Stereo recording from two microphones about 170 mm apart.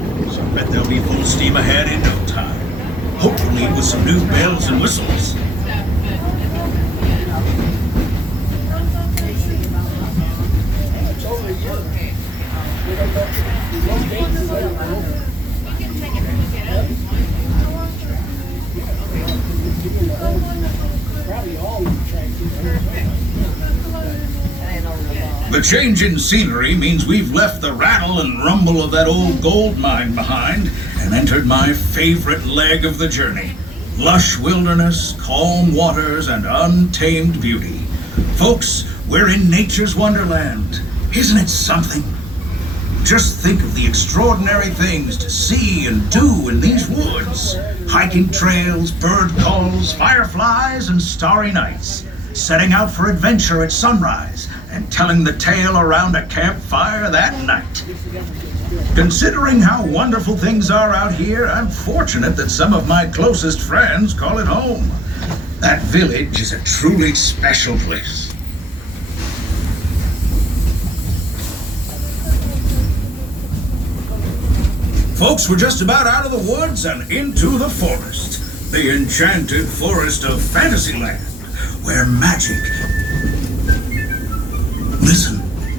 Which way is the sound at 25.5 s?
90° right.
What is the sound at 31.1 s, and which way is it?
A man's voice, 75° right (ahead or behind).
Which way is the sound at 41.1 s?
80° right.